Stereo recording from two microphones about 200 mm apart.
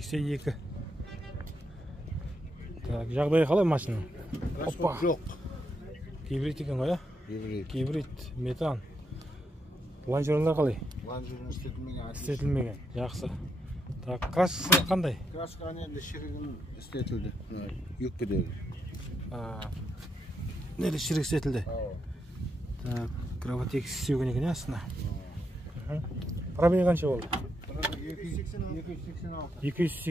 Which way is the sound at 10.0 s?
10° right (ahead or behind).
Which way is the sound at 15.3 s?
30° left (ahead or behind).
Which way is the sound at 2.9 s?
5° right (ahead or behind).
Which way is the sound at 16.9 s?
60° left (ahead or behind).